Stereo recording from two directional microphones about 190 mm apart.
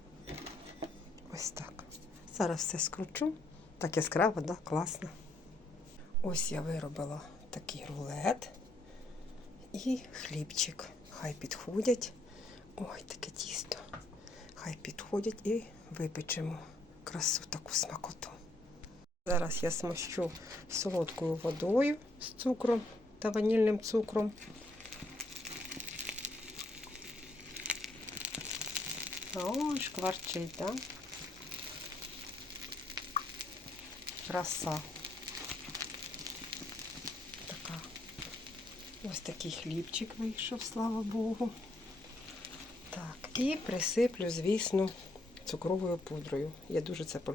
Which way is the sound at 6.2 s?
5° left (ahead or behind).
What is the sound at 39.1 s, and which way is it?
Speech, centre (ahead or behind).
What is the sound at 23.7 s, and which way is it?
Speech, 15° right (ahead or behind).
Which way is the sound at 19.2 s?
10° right (ahead or behind).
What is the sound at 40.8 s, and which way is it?
Speech, 15° left (ahead or behind).